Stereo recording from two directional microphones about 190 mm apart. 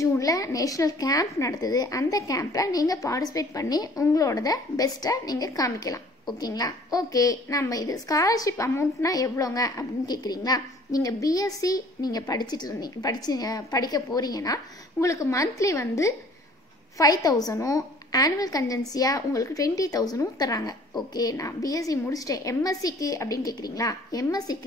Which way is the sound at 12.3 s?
20° left (ahead or behind).